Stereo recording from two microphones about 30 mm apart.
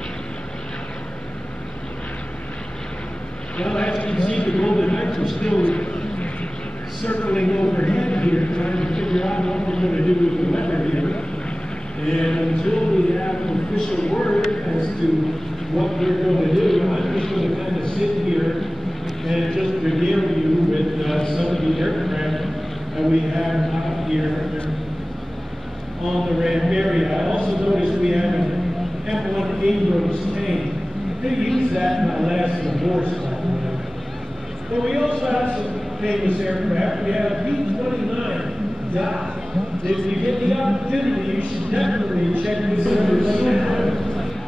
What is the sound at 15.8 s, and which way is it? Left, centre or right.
A man's voice, centre.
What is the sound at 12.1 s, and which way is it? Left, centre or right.
Speech, left.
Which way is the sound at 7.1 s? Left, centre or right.
Left.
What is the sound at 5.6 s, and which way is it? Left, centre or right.
Speech, left.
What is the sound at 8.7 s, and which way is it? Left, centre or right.
Speech, centre.